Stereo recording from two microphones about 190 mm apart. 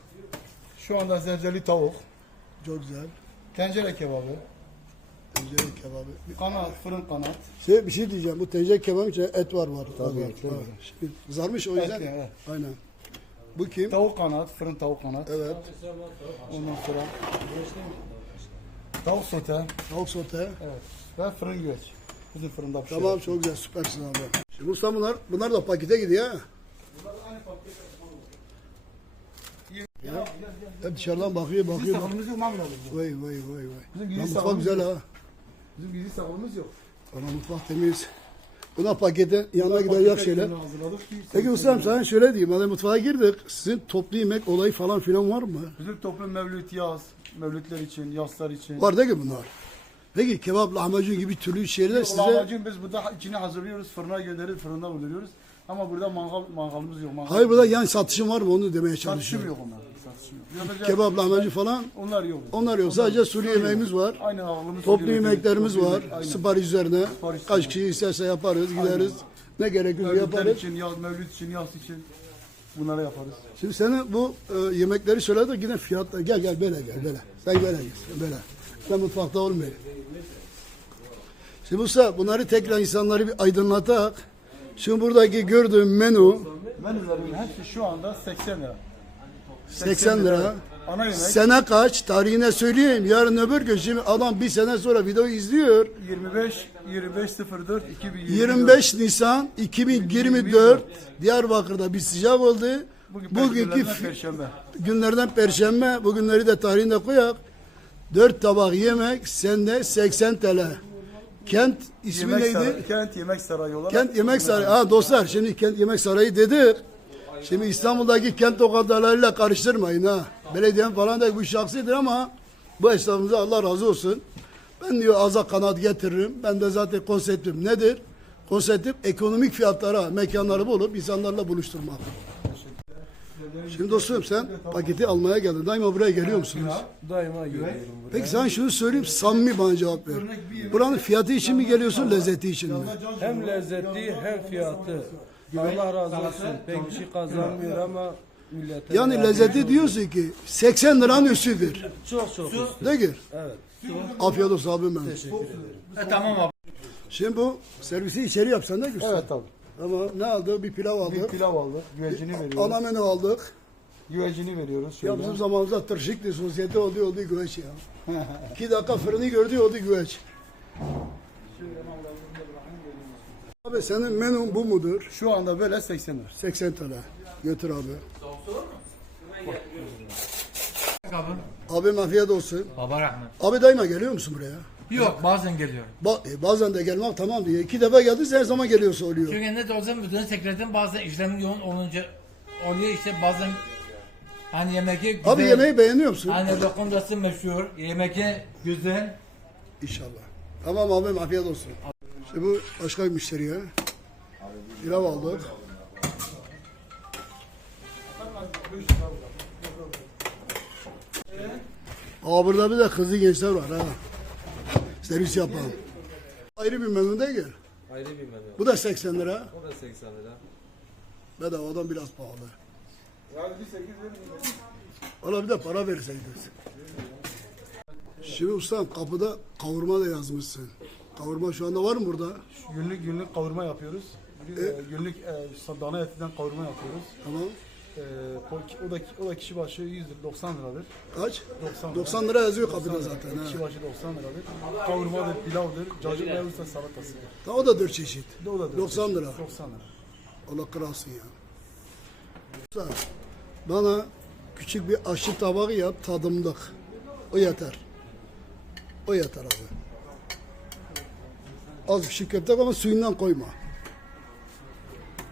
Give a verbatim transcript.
Şu anda zerceli tavuk. Çok güzel. Tencere kebabı. Tencere kebabı. Kanat, fırın kanat. Şey, bir şey diyeceğim. Bu tencere kebabı içinde et var var. Tabii. Var. Şimdi kızarmış o yüzden. Et, evet. Aynen. Bu kim? Tavuk kanat, fırın tavuk kanat. Evet. Ondan sonra tavuk sote. Tavuk sote. Evet. Ve fırın güveç. Bizim fırında pişiyor. Tamam, çok güzel, süpersin abi. Şimdi usta bunlar, bunlar da pakete gidiyor ha. Bunlar da aynı pakete. Ya, hep dışarıdan bakıyor, bakıyor. Bizim sakalımız yok, mamur alıyoruz. Vay vay vay vay. Bizim gizli sakalımız güzel ha. Bizim gizli sakalımız yok. Tamam, mutfak temiz. Buna paketin yanına gidecek şeyler. Peki ustam, sana şöyle diyeyim, hadi mutfağa girdik. Sizin toplu yemek olayı falan filan var mı? Bizim toplu mevlüt, yaz, mevlütler için, yazlar için. Var değil mi bunlar? Peki kebap, lahmacun gibi türlü şeyler yok, size... Lahmacun biz burada içine hazırlıyoruz, fırına gönderiyoruz, fırında vurduruyoruz. Ama burada mangal, mangalımız yok. Mangal Hayır burada yani satışım var mı onu demeye çalışıyorum. Satışım yok onlar. Satışım yok. Yapacak kebap, lahmacun falan? Onlar yok. Onlar yok. Onlar Sadece yok. Suri yemeğimiz var. Aynen ağırlığımız. Toplu yemeklerimiz var. Yemek. Sipariş üzerine. Sipariş Kaç kişi isterse yaparız, gideriz. Aynen. Ne gerekiyorsa yaparız. Için, yaz, mevlüt için, yaz için bunları yaparız. Şimdi senin bu e, yemekleri söyle de giden fiyatlar. Gel gel böyle gel böyle. Sen böyle gel. Böyle. Sen mutfakta olmuyor. Şimdi usta bunları tekrar insanları bir aydınlatak. Şimdi buradaki gördüğüm menü menülerin hepsi şu anda seksen lira. seksen lira. Ana yemek. Sene kaç? Tarihine söyleyeyim. Yarın öbür gün şimdi adam bir sene sonra videoyu izliyor. yirmi beş yirmi beş sıfır dört iki bin yirmi dört. yirmi beş Nisan iki bin yirmi dört Diyarbakır'da bir sıcak oldu. Bugün Bugünkü perşembe. Günlerden perşembe. Bugünleri de tarihinde koyak. dört tabak yemek sende seksen TL. Kent ismi yemek neydi? Sarayı, Kent Yemek Sarayı olarak. Kent Yemek Sarayı. Ha dostlar şimdi Kent Yemek Sarayı dedik. Şimdi İstanbul'daki kent lokantalarıyla karıştırmayın ha. Belediyen falan da bu şahsidir ama bu esnafımıza Allah razı olsun. Ben diyor aza kanat getiririm. Ben de zaten konseptim nedir? Konseptim ekonomik fiyatlara, mekanları bulup insanlarla buluşturmak. Şimdi dostum sen paketi almaya geldin. Daima buraya geliyor musunuz? Daima geliyorum buraya. Peki sen şunu söyleyeyim, samimi bana cevap ver. Buranın fiyatı için mi geliyorsun, lezzeti için mi? Hem lezzeti hem fiyatı. Allah razı olsun. Pek bir şey kazanmıyor ama millete... Yani lezzeti diyorsun ki seksen liranın üstüdür. Çok çok üstü. Değil mi? Evet. Afiyet olsun abim benim. Teşekkür ederim. E, tamam abi. Şimdi bu servisi içeri yapsan da güzel. Evet tabii. Ama ne aldık? Bir pilav aldık. Bir pilav aldık. Güvecini veriyoruz. Ana menü aldık. Güvecini veriyoruz. Şöyle. Ya bizim zamanımızda tırşıktı. Sosyete oldu oldu güveç ya. İki dakika fırını gördü oldu güveç. Abi senin menün bu mudur? Şu anda böyle seksen lira. seksen TL. Götür abi. Abi. Abim afiyet olsun. Baba rahmet. Abi daima geliyor musun buraya? Yok bazen geliyorum. Ba e, bazen de gelmem tamam diye. İki defa geldiyse her zaman geliyorsa oluyor. Çünkü ne de o zaman bütün sekreterin bazen işlemin yoğun olunca oluyor işte bazen hani yemeği güzel. Abi yemeği beğeniyor musun? Hani lokantası meşhur, yemeği güzel. İnşallah. Tamam abim afiyet olsun. İşte bu başka bir müşteriye. Pilav aldık. Aa burada bir de kızlı gençler var ha. Servis yapalım. Ayrı bir menü değil mi? Ayrı bir menü. Bu da seksen lira. O da seksen lira. Bedavadan biraz pahalı. Valla bir de para verseydiniz. Şimdi ustam kapıda kavurma da yazmışsın. Kavurma şu anda var mı burada? Günlük günlük kavurma yapıyoruz. E? Günlük e, dana etinden kavurma yapıyoruz. Tamam. E, o da o da kişi başı yüz doksan liradır. Kaç? doksan, doksan lira yazıyor kapıda zaten. Kişi başı doksan liradır. Kavurmadır, pilavdır, cacık ve usta salatasıdır. Da o da dört çeşit. O da dört doksan çeşit. Lira. doksan lira. Allah kralsın ya. Usta, bana küçük bir aşı tabağı yap, tadımlık. O yeter. O yeter abi. Az bir şey köfte ama suyundan koyma.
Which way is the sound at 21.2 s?
40° left (ahead or behind).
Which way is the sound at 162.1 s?
15° left (ahead or behind).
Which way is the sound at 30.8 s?
5° left (ahead or behind).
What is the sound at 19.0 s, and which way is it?
Speech, 65° left (ahead or behind).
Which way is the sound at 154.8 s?
Centre (ahead or behind).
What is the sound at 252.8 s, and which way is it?
Speech, centre (ahead or behind).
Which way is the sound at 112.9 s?
15° left (ahead or behind).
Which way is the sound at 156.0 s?
85° left.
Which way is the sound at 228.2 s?
Centre (ahead or behind).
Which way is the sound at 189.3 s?
50° left (ahead or behind).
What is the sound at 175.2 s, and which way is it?
A man's voice, 65° left (ahead or behind).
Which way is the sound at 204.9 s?
5° right (ahead or behind).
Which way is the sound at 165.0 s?
10° left (ahead or behind).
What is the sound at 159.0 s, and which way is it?
Speech, 30° left (ahead or behind).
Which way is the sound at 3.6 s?
65° left (ahead or behind).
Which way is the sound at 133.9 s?
Centre (ahead or behind).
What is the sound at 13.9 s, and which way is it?
Speech, 60° left (ahead or behind).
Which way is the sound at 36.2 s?
65° right (ahead or behind).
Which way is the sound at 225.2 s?
5° left (ahead or behind).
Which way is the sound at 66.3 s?
Centre (ahead or behind).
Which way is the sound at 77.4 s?
15° right (ahead or behind).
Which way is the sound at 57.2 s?
5° right (ahead or behind).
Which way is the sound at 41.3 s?
15° right (ahead or behind).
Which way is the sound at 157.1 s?
Centre (ahead or behind).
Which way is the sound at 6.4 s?
45° left (ahead or behind).